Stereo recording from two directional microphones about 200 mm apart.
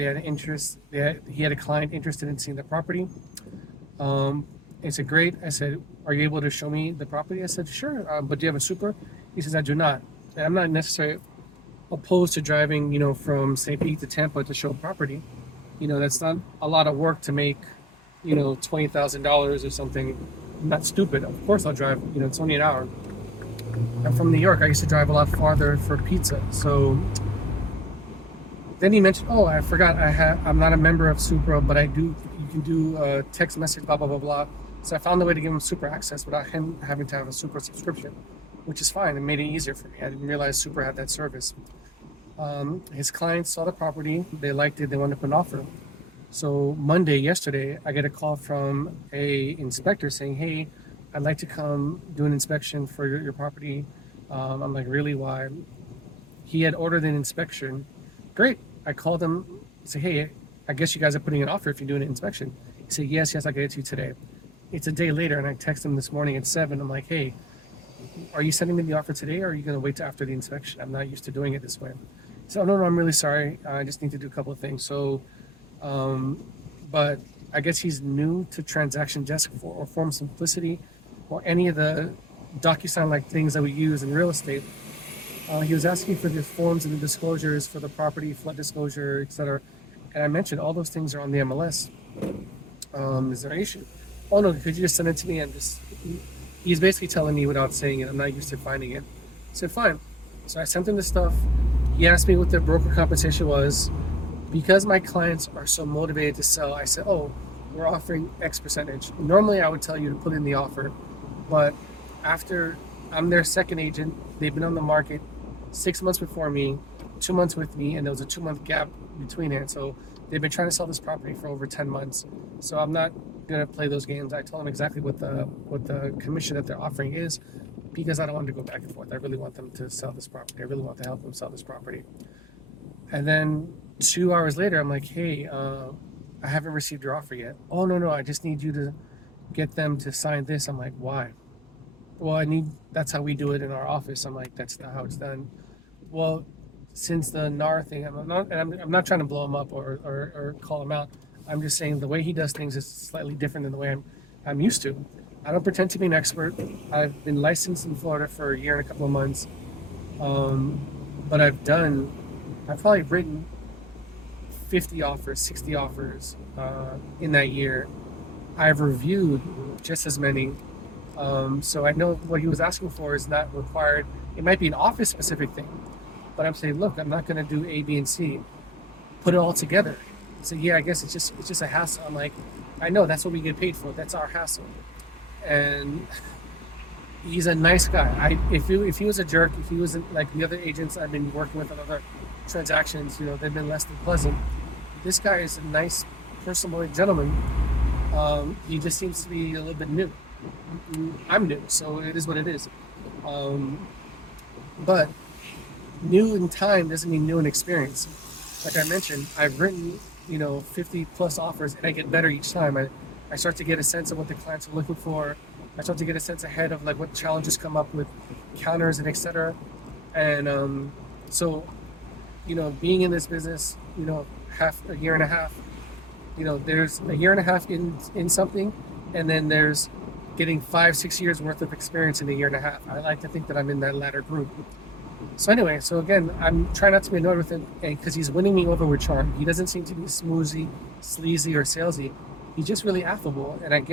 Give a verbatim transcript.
They had an interest. They had, he had a client interested in seeing the property. Um, I said, great. I said, are you able to show me the property? I said, sure. Um, but do you have a super? He says, I do not. And I'm not necessarily opposed to driving, you know, from Saint Pete to Tampa to show property. You know, that's not a lot of work to make, you know, twenty thousand dollars or something. I'm not stupid. Of course I'll drive, you know, it's only an hour. I'm from New York. I used to drive a lot farther for pizza. So then he mentioned, oh, I forgot, I have, I'm not a member of Supra, but I do, you can do a text message, blah, blah, blah, blah. So I found a way to give him Supra access without him having to have a Supra subscription, which is fine. It made it easier for me. I didn't realize Supra had that service. Um, his clients saw the property. They liked it. They wanted to put an offer. So Monday, yesterday, I get a call from a inspector saying, hey, I'd like to come do an inspection for your, your property. Um, I'm like, really, why? He had ordered an inspection. Great. I called him, said, hey, I guess you guys are putting an offer if you're doing an inspection. He said, yes, yes, I'll get it to you today. It's a day later, and I text him this morning at seven. I'm like, hey, are you sending me the offer today, or are you going to wait till after the inspection? I'm not used to doing it this way. So, no, no, I'm really sorry. I just need to do a couple of things. So, um, but I guess he's new to Transaction Desk for, or Form Simplicity, or any of the DocuSign-like things that we use in real estate. Uh, he was asking for the forms and the disclosures for the property, flood disclosure, et cetera. And I mentioned all those things are on the M L S. Um, is there an issue? Oh, no, could you just send it to me? And just, he's basically telling me without saying it. I'm not used to finding it. I said, fine. So I sent him the stuff. He asked me what the broker compensation was. Because my clients are so motivated to sell, I said, oh, we're offering X percentage. Normally, I would tell you to put in the offer. But after I'm their second agent, they've been on the market six months before me, two months with me, and there was a two-month gap between it. So they've been trying to sell this property for over ten months. So I'm not gonna play those games. I told them exactly what the what the commission that they're offering is, because I don't want to go back and forth. I really want them to sell this property. I really want to help them sell this property. And then two hours later, I'm like, hey, uh, I haven't received your offer yet. Oh, no, no, I just need you to get them to sign this. I'm like, why? Well, I need, that's how we do it in our office. I'm like, that's not how it's done. Well, since the N A R thing, I'm not, and I'm, I'm not trying to blow him up or, or, or call him out. I'm just saying the way he does things is slightly different than the way I'm, I'm used to. I don't pretend to be an expert. I've been licensed in Florida for a year and a couple of months. Um, but I've done, I've probably written fifty offers, sixty offers uh, in that year. I've reviewed just as many. Um, so I know what he was asking for is not required. It might be an office specific thing, but I'm saying, look, I'm not going to do A, B, and C. Put it all together. So yeah, I guess it's just it's just a hassle. I'm like, I know that's what we get paid for. That's our hassle. And he's a nice guy. I if he if he was a jerk, if he wasn't like the other agents I've been working with on other transactions, you know, they've been less than pleasant. This guy is a nice, personable gentleman. Um, he just seems to be a little bit new. I'm new, so it is what it is. Um, but new in time doesn't mean new in experience. Like I mentioned, I've written, you know, fifty plus offers, and I get better each time. I, I start to get a sense of what the clients are looking for. I start to get a sense ahead of like what challenges come up with counters and et cetera. And um, so, you know, being in this business, you know, half a year and a half, you know, there's a year and a half in in something, and then there's getting five, six years worth of experience in a year and a half. I like to think that I'm in that latter group. So anyway, so again, I'm trying not to be annoyed with him because he's winning me over with charm. He doesn't seem to be smoozy, sleazy, or salesy. He's just really affable, and I guess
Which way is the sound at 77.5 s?
20° right (ahead or behind).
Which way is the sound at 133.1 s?
20° right (ahead or behind).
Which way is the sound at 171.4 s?
15° right (ahead or behind).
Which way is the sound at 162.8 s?
15° right (ahead or behind).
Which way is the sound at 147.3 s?
20° right (ahead or behind).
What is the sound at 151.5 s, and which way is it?
Speech, 15° right (ahead or behind).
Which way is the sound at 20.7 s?
15° right (ahead or behind).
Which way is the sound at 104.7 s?
15° right (ahead or behind).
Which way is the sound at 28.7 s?
20° right (ahead or behind).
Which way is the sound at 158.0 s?
45° right (ahead or behind).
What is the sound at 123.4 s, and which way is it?
Speech, 20° right (ahead or behind).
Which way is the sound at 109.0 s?
15° right (ahead or behind).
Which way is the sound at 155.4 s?
15° right (ahead or behind).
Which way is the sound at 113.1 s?
15° right (ahead or behind).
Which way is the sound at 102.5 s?
20° right (ahead or behind).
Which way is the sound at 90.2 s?
20° right (ahead or behind).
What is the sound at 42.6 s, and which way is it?
Speech, 20° right (ahead or behind).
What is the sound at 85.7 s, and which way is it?
Speech, 20° right (ahead or behind).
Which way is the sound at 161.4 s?
20° right (ahead or behind).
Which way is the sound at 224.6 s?
15° right (ahead or behind).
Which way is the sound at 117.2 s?
15° right (ahead or behind).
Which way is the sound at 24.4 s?
15° right (ahead or behind).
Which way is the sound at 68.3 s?
15° right (ahead or behind).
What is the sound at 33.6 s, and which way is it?
Speech, 20° right (ahead or behind).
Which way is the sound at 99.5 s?
15° right (ahead or behind).